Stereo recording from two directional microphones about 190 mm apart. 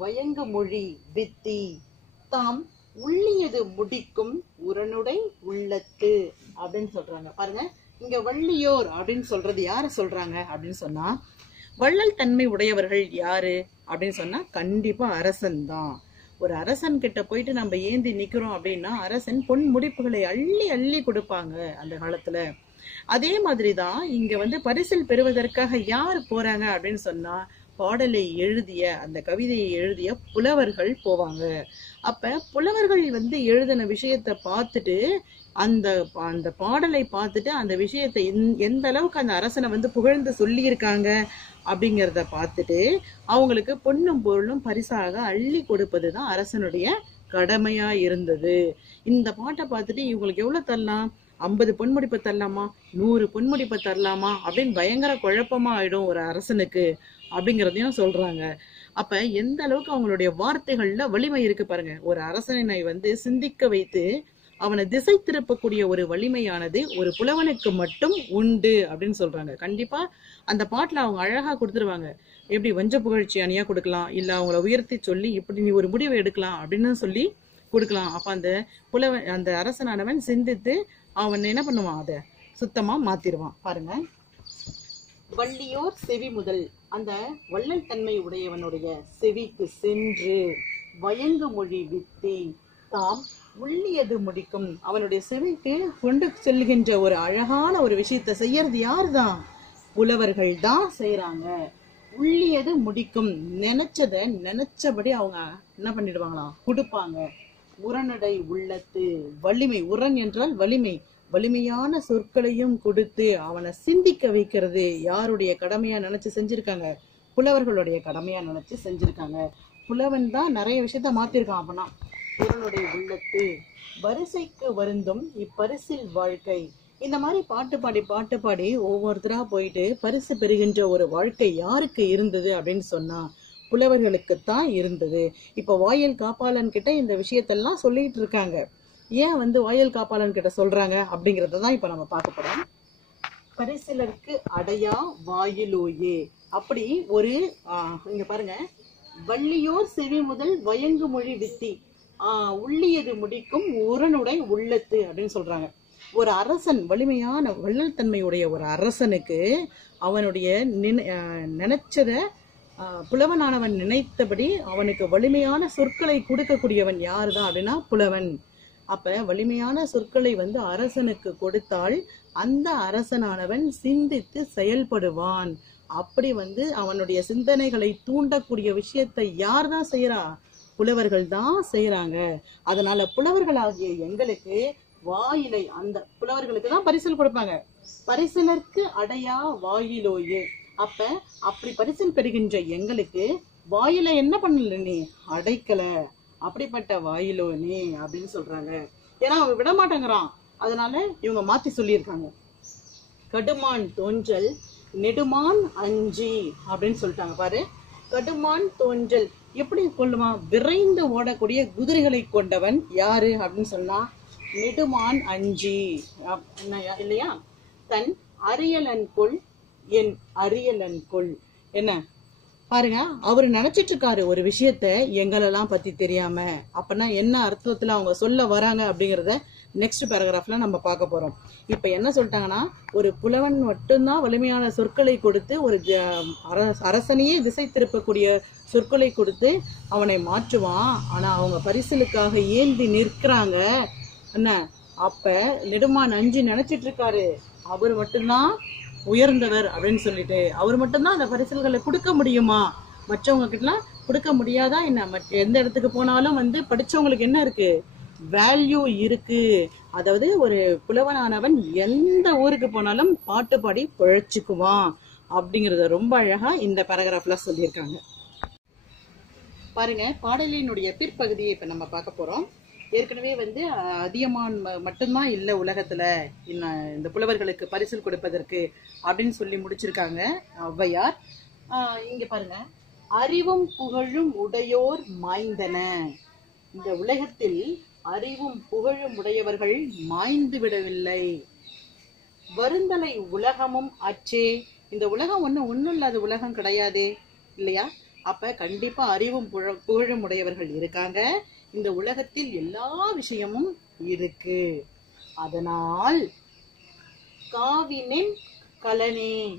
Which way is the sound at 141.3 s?
45° right (ahead or behind).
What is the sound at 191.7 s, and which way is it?
Speech, 35° right (ahead or behind).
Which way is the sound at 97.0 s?
20° right (ahead or behind).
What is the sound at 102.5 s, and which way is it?
A woman's voice, 15° right (ahead or behind).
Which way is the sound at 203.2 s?
35° right (ahead or behind).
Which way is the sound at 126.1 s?
35° right (ahead or behind).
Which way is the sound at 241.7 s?
30° right (ahead or behind).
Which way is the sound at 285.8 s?
20° right (ahead or behind).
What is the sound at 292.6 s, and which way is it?
A woman's voice, 20° right (ahead or behind).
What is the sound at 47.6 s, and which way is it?
A woman's voice, 10° right (ahead or behind).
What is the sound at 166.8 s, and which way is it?
Speech, 15° right (ahead or behind).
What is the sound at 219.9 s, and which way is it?
Speech, 25° right (ahead or behind).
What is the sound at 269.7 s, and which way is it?
A woman's voice, 25° right (ahead or behind).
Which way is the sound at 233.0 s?
35° right (ahead or behind).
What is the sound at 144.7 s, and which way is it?
Speech, 20° right (ahead or behind).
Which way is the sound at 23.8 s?
10° right (ahead or behind).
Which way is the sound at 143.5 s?
45° right (ahead or behind).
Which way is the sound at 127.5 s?
40° right (ahead or behind).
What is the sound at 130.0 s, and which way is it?
Speech, 15° right (ahead or behind).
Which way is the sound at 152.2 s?
25° right (ahead or behind).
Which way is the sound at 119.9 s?
20° right (ahead or behind).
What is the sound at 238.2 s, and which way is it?
Speech, 40° right (ahead or behind).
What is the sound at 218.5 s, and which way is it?
Speech, 35° right (ahead or behind).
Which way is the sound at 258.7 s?
40° right (ahead or behind).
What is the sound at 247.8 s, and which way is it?
Speech, 25° right (ahead or behind).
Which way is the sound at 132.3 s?
20° right (ahead or behind).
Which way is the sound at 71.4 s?
5° right (ahead or behind).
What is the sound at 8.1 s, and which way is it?
A woman's voice, 25° right (ahead or behind).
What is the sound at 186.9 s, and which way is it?
A woman's voice, 35° right (ahead or behind).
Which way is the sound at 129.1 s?
30° right (ahead or behind).